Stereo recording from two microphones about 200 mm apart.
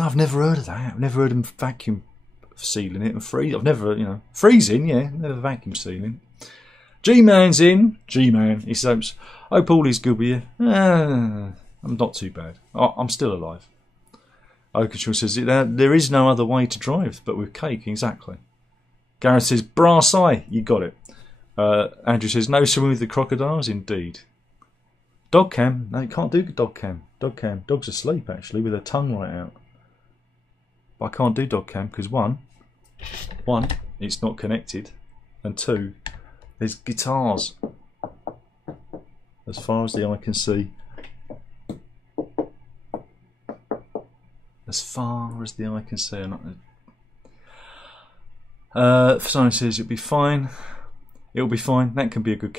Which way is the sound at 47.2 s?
Centre (ahead or behind).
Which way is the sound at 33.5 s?
Centre (ahead or behind).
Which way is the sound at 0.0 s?
Centre (ahead or behind).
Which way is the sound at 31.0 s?
10° left (ahead or behind).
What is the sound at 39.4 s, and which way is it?
Speech, 20° left (ahead or behind).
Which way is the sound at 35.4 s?
5° left (ahead or behind).